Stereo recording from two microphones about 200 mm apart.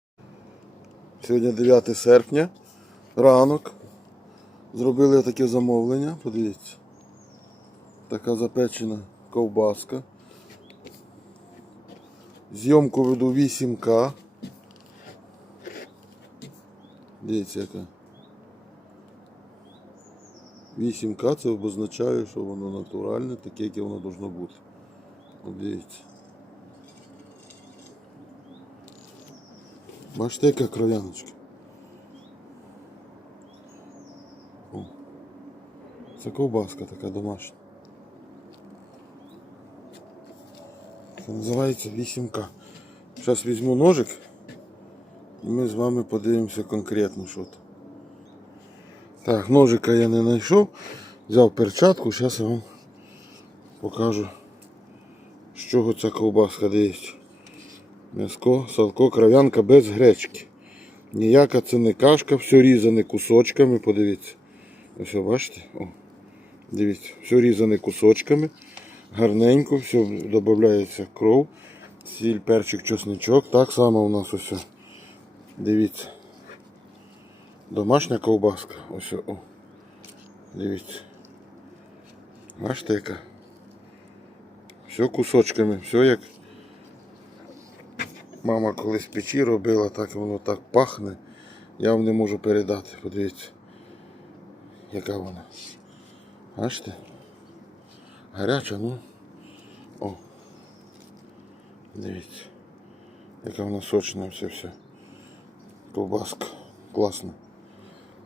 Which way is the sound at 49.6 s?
15° right (ahead or behind).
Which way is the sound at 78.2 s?
25° left (ahead or behind).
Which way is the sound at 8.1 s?
10° left (ahead or behind).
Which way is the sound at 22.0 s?
Centre (ahead or behind).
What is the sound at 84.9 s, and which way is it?
Speech, 30° left (ahead or behind).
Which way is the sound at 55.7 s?
5° right (ahead or behind).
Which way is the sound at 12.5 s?
Centre (ahead or behind).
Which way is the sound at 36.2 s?
10° left (ahead or behind).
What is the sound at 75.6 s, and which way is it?
Speech, 10° right (ahead or behind).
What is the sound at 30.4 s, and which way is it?
Speech, 20° left (ahead or behind).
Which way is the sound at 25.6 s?
5° left (ahead or behind).